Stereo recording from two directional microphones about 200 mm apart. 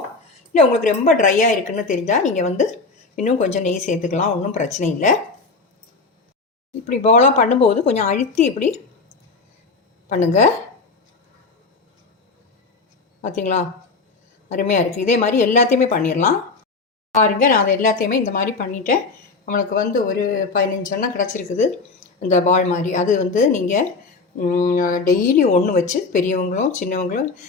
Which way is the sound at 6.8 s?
35° left (ahead or behind).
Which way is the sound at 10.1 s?
35° left (ahead or behind).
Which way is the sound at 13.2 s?
35° left (ahead or behind).